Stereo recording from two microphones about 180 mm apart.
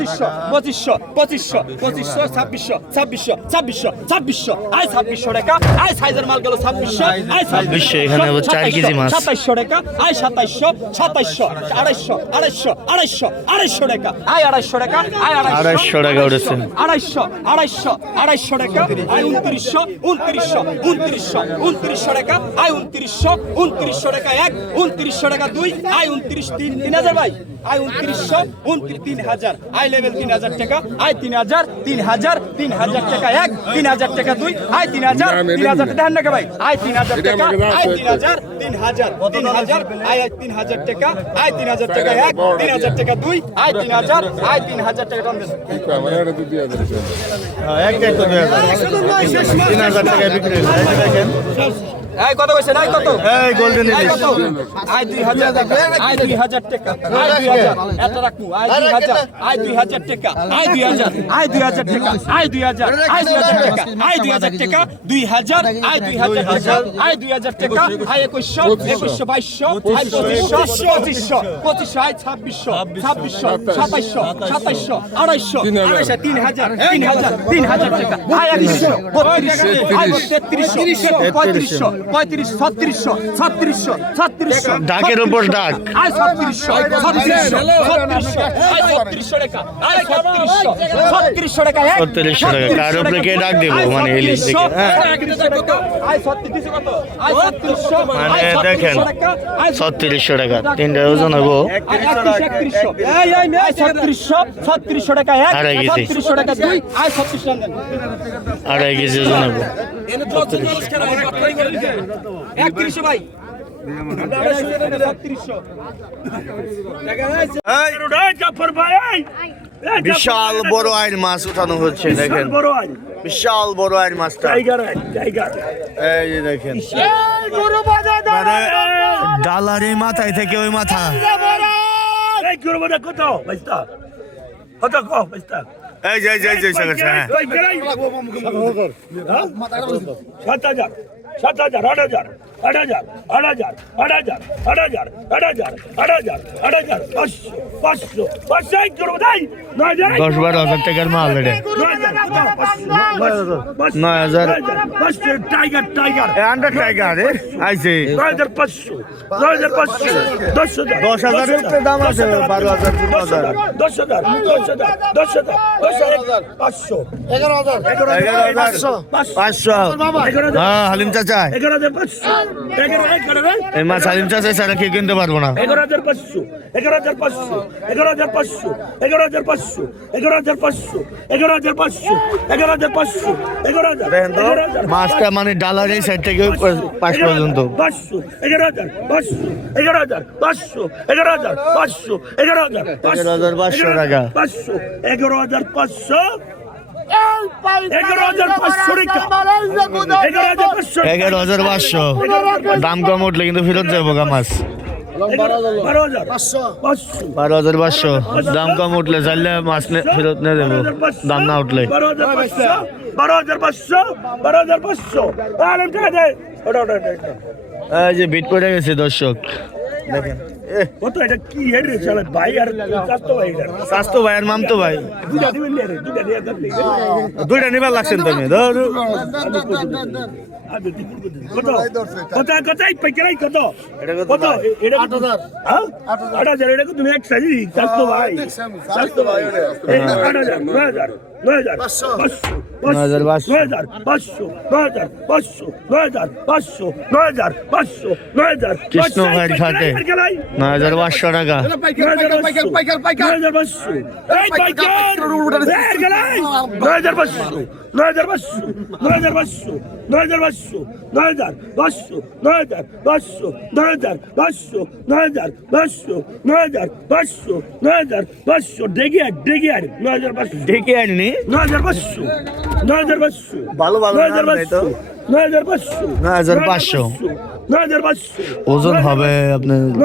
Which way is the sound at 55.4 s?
25° left (ahead or behind).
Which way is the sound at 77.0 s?
30° right (ahead or behind).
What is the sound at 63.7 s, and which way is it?
A man's voice, 40° right (ahead or behind).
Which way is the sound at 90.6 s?
50° right (ahead or behind).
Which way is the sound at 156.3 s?
15° right (ahead or behind).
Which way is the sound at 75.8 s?
50° right (ahead or behind).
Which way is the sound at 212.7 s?
5° left (ahead or behind).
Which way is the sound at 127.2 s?
30° right (ahead or behind).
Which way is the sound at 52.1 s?
20° right (ahead or behind).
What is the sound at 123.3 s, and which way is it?
A man's voice, 5° right (ahead or behind).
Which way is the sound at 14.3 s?
20° right (ahead or behind).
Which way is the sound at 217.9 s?
10° right (ahead or behind).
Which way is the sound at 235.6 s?
25° left (ahead or behind).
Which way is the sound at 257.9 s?
15° left (ahead or behind).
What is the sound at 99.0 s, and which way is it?
Speech, 35° right (ahead or behind).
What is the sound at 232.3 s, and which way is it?
Speech, 60° left (ahead or behind).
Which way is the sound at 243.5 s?
35° left (ahead or behind).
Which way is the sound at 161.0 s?
10° right (ahead or behind).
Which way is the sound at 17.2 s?
45° right (ahead or behind).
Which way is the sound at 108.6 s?
5° left (ahead or behind).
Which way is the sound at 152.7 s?
15° right (ahead or behind).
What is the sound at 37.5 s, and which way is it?
A man's voice, 40° right (ahead or behind).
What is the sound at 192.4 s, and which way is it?
A man's voice, 20° left (ahead or behind).